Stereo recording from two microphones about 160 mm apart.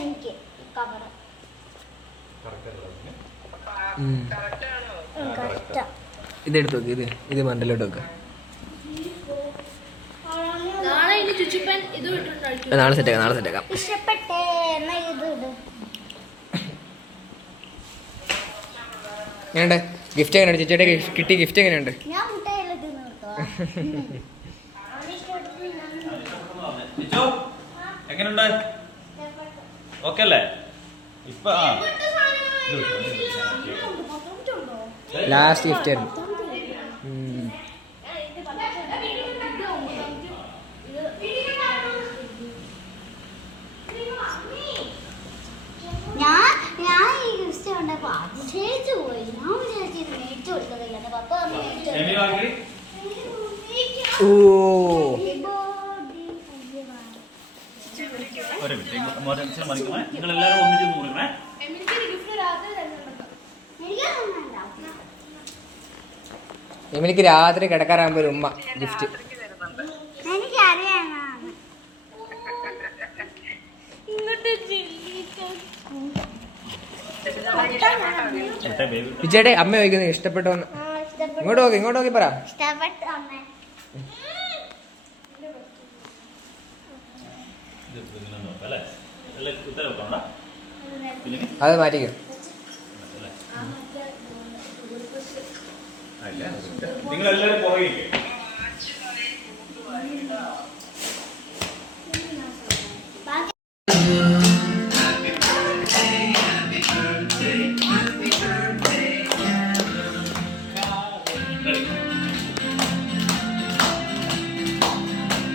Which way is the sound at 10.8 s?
50° right (ahead or behind).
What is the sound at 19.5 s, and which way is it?
A woman's voice, centre (ahead or behind).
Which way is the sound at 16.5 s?
10° right (ahead or behind).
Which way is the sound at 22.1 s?
20° right (ahead or behind).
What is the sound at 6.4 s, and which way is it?
Speech, 10° right (ahead or behind).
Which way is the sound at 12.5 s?
Centre (ahead or behind).